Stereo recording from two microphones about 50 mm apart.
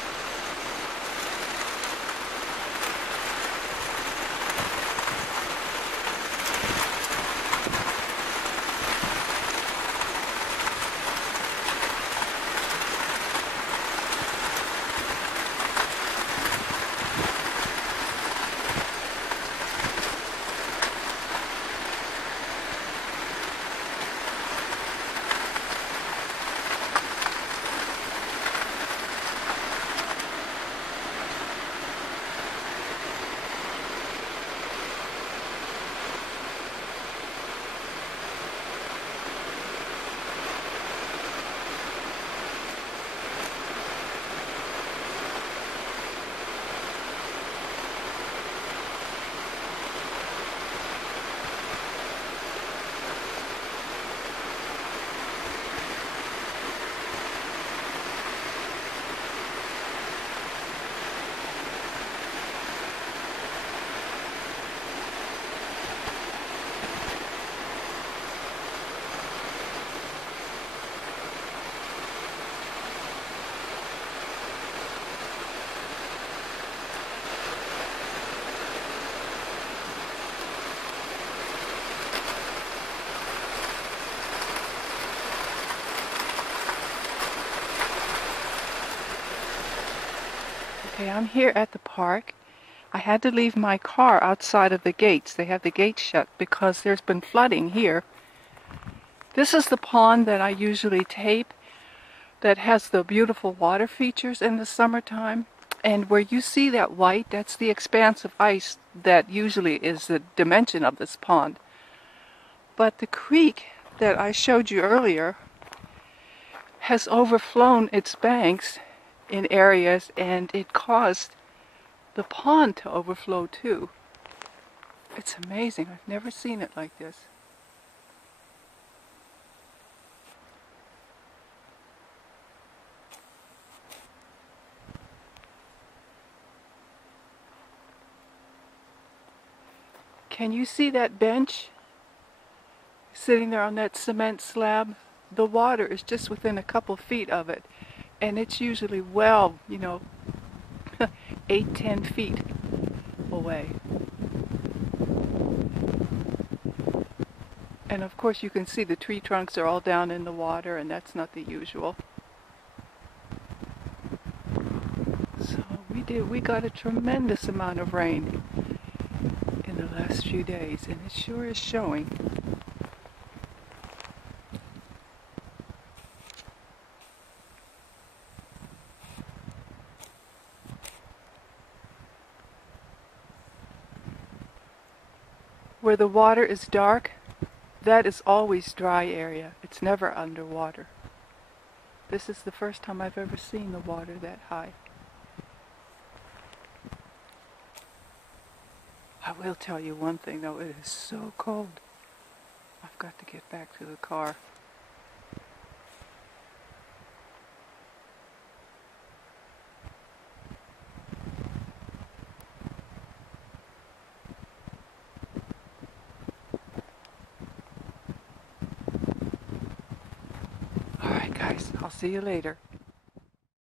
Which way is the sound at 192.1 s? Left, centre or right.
Centre.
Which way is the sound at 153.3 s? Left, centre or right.
Centre.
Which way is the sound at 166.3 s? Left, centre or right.
Centre.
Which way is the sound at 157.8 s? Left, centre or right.
Centre.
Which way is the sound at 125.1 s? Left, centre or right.
Left.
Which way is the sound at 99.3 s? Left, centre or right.
Centre.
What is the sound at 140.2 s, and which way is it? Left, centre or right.
Speech, left.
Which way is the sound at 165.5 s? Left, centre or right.
Centre.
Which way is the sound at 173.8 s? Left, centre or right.
Right.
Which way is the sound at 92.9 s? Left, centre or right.
Centre.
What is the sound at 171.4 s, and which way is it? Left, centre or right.
Speech, centre.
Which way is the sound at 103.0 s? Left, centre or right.
Centre.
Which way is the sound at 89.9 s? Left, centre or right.
Centre.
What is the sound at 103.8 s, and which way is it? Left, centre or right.
Speech, left.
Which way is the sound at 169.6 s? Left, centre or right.
Centre.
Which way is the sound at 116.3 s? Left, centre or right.
Centre.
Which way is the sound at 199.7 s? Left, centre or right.
Centre.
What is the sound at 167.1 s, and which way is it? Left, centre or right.
Speech, centre.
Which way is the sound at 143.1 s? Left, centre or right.
Centre.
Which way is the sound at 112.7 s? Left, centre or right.
Centre.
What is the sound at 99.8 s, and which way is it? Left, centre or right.
Speech, centre.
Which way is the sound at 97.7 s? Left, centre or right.
Left.